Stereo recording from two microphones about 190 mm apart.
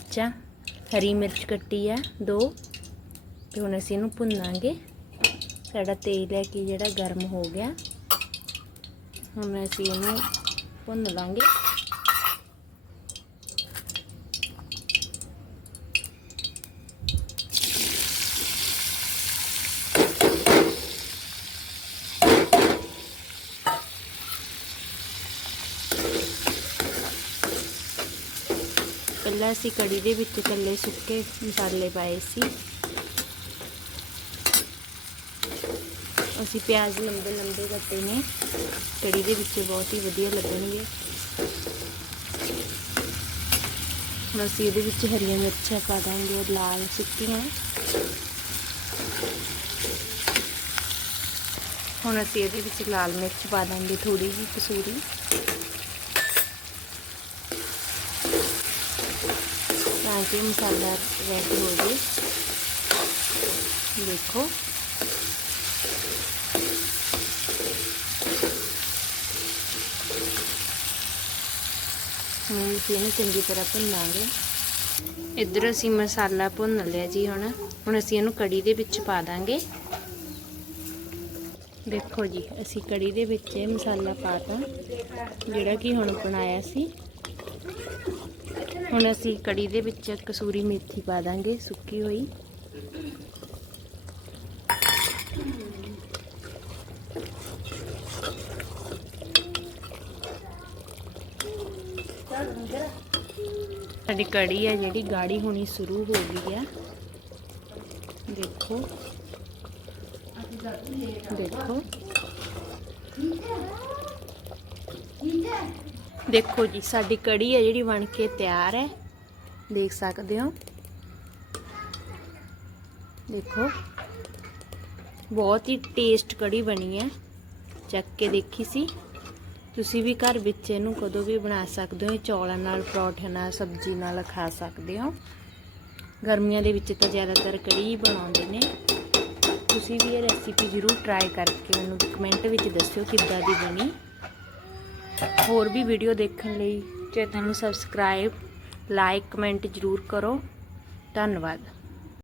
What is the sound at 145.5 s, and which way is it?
A woman's voice, 5° right (ahead or behind).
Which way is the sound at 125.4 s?
25° right (ahead or behind).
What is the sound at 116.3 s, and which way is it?
Speech, centre (ahead or behind).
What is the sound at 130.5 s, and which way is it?
A woman's voice, 30° right (ahead or behind).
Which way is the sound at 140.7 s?
10° right (ahead or behind).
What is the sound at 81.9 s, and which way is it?
A woman's voice, 5° right (ahead or behind).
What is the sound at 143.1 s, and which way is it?
A woman's voice, 30° right (ahead or behind).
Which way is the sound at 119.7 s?
15° right (ahead or behind).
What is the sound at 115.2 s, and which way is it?
Water, 10° right (ahead or behind).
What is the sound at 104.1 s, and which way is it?
A woman's voice, 5° right (ahead or behind).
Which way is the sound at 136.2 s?
25° right (ahead or behind).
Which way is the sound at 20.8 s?
Centre (ahead or behind).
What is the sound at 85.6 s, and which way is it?
Speech, 35° right (ahead or behind).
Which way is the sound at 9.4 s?
10° left (ahead or behind).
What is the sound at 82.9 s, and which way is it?
Speech, 35° right (ahead or behind).